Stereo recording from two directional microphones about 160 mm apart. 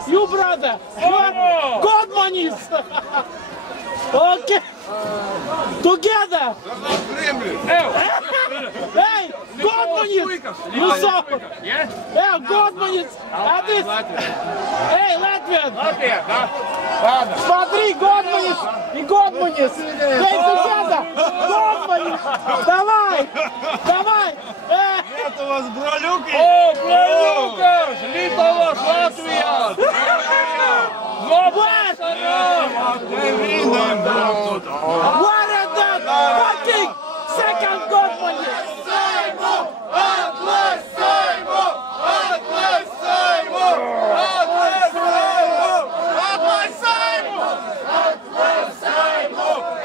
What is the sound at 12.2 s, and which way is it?
A man's voice, 25° left (ahead or behind).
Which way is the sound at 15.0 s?
30° left (ahead or behind).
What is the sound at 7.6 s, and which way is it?
Speech, 10° left (ahead or behind).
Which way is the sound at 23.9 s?
25° left (ahead or behind).